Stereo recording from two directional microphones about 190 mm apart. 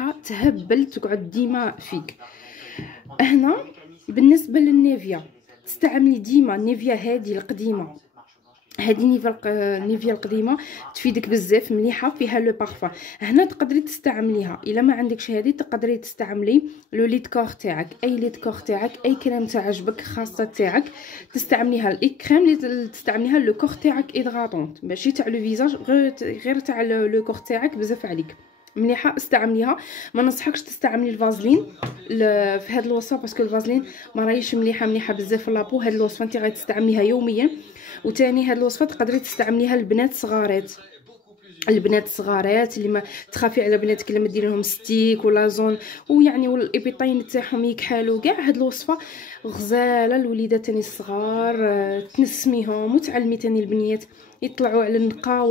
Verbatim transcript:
تهبل تقعد ديما فيك. هنا بالنسبه للنيفيا تستعملي ديما النيفيا هذه القديمه، هذه نيفيا نيفيا القديمه تفيدك بزاف، مليحه فيها لو بارفان. هنا تقدري تستعمليها الا ما عندكش هذه، تقدري تستعملي لو ليت كور تاعك، اي ليت كور تاعك، اي كريم تعجبك خاصه تاعك تستعمليها. الاي كريم اللي تستعمليها لو كور تاعك ادغاطونت، ماشي تاع لو فيزاج، غير تاع لو كور تاعك بزاف عليك، مليحه استعمليها. ما ننصحكش تستعملي الفازلين في هذه الوصفه باسكو الفازلين ما راهيش مليحه مليحه بزاف في لابو. هذه الوصفه انت غتستعمليها يوميا. وثاني هذه الوصفه تقدري تستعمليها للبنات صغارات، البنات الصغارات اللي ما تخافي على بناتك اللي ما دير لهم ستيك ولا زون ويعني والابيطين تاعهم يكحلوا كاع. هذه الوصفه غزاله الوليدات تاني الصغار، تنسميهم وتعلمي تاني البنيات يطلعوا على النقاوه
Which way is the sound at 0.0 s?
40° left (ahead or behind).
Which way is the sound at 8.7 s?
45° left (ahead or behind).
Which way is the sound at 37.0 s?
45° left (ahead or behind).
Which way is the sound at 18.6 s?
40° left (ahead or behind).